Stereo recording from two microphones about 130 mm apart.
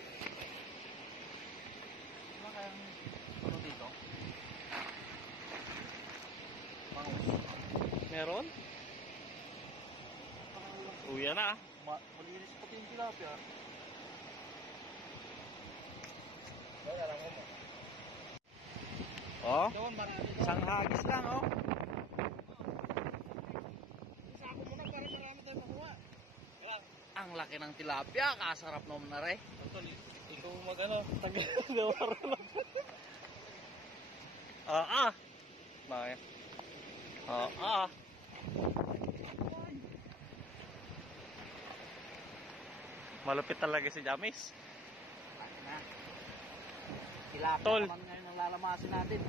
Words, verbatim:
Wala kayang ano dito? Bangus. Meron? Uya na. Ma malinis pati yung tilapia. Wala lang mo. Oh, isang hagis lang oh. Isako mo na para marami tayo makuha. Ang laki ng tilapia, kasarap naman na rin. Ikaw mag-ano, tagal-gawar na. Ah ah. Bakit? Ah ah. Malupit talaga si Jamis. Tilapia naman ngayon ang lalamasin natin.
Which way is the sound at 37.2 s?
10° left (ahead or behind).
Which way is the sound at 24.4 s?
85° right.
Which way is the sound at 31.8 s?
55° right (ahead or behind).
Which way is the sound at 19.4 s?
Centre (ahead or behind).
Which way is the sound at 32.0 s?
40° right (ahead or behind).